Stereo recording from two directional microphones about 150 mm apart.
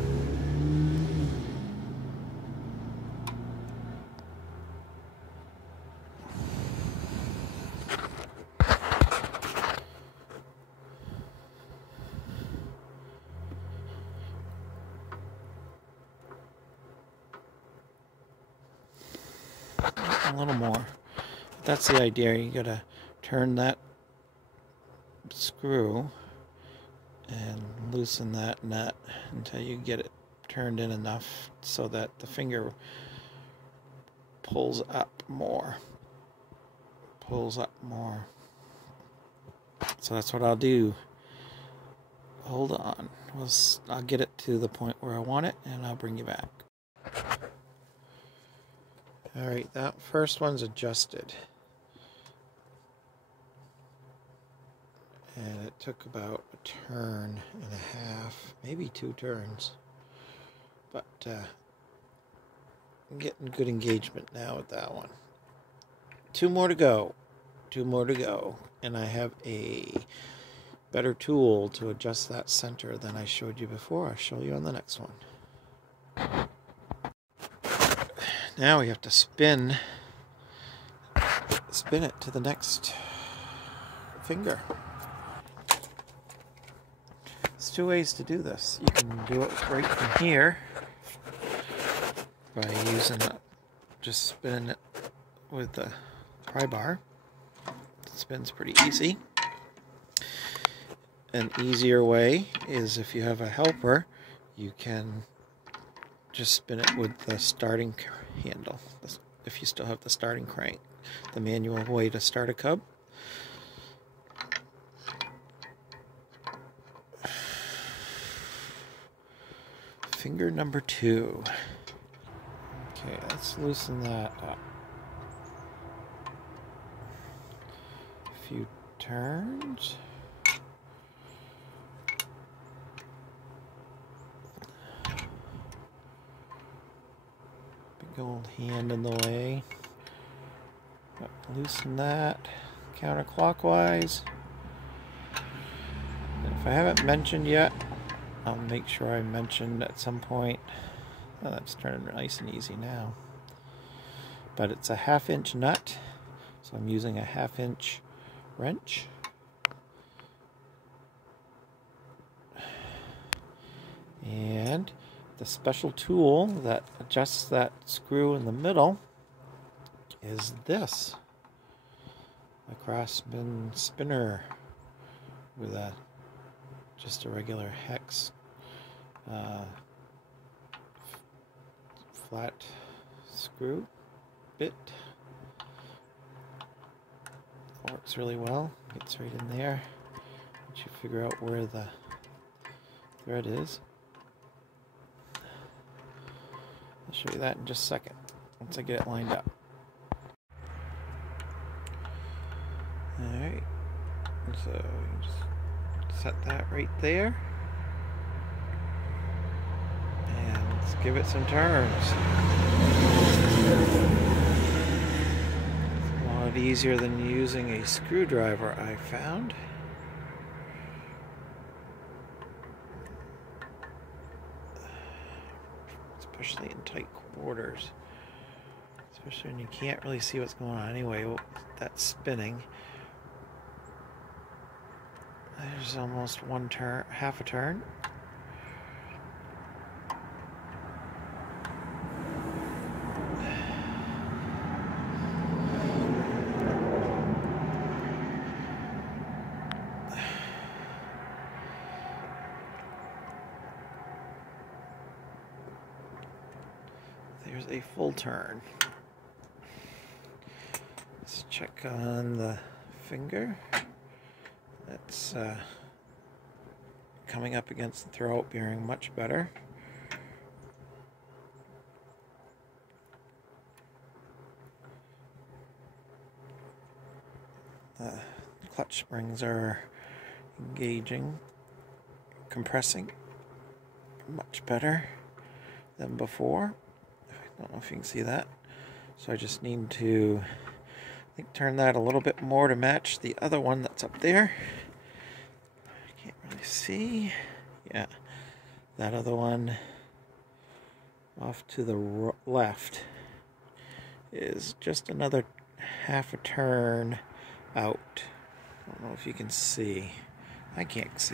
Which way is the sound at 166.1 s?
30° right (ahead or behind).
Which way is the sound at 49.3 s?
25° right (ahead or behind).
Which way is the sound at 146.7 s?
45° right (ahead or behind).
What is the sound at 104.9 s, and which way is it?
Speech, 35° right (ahead or behind).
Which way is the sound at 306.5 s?
35° right (ahead or behind).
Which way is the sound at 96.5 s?
35° right (ahead or behind).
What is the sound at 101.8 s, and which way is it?
Speech, 40° right (ahead or behind).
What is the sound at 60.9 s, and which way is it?
Speech, 35° right (ahead or behind).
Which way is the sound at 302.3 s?
35° right (ahead or behind).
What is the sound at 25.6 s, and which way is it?
Speech, 40° right (ahead or behind).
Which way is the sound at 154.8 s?
40° right (ahead or behind).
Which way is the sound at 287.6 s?
25° right (ahead or behind).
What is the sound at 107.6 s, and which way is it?
Speech, 40° right (ahead or behind).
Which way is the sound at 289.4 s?
10° right (ahead or behind).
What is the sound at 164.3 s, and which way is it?
Speech, 30° right (ahead or behind).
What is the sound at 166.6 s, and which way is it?
Speech, 40° right (ahead or behind).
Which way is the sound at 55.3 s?
30° right (ahead or behind).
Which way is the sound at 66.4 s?
30° right (ahead or behind).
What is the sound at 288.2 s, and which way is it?
Speech, 25° right (ahead or behind).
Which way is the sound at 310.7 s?
15° right (ahead or behind).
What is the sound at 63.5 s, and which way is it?
Speech, 35° right (ahead or behind).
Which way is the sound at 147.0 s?
25° right (ahead or behind).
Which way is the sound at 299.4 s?
40° right (ahead or behind).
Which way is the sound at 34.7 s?
35° right (ahead or behind).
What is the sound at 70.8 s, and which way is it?
Speech, 30° right (ahead or behind).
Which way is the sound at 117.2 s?
40° right (ahead or behind).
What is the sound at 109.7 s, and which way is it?
Speech, 40° right (ahead or behind).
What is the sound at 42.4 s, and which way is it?
Speech, 30° right (ahead or behind).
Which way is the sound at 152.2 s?
20° right (ahead or behind).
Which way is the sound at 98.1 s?
35° right (ahead or behind).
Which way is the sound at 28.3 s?
35° right (ahead or behind).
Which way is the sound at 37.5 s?
40° right (ahead or behind).